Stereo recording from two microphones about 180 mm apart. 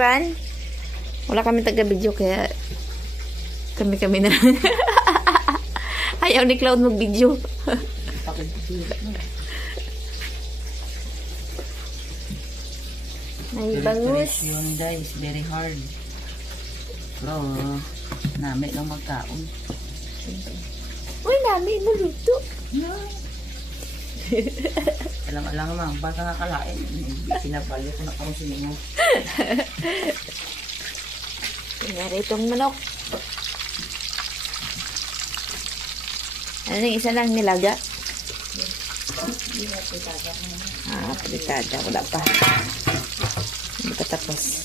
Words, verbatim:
Wala kami taga-video kaya kami-kami na lang. Ayaw ni Cloud mag-video. Ay, bangus. Yung guys, very hard. Pero, nami lang magkaon. Uy, nami, maluto. No. Alam-alam naman, baka nakalain. Pinapalya ko na kung sino mo. Kunyari itong manok. Ano yung isa lang nilaga? Ah, pritada. Wala pa. Hindi pa tapos.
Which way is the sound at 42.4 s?
25° left (ahead or behind).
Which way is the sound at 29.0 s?
Centre (ahead or behind).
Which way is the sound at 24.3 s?
10° right (ahead or behind).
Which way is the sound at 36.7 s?
Centre (ahead or behind).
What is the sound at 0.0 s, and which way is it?
Speech, centre (ahead or behind).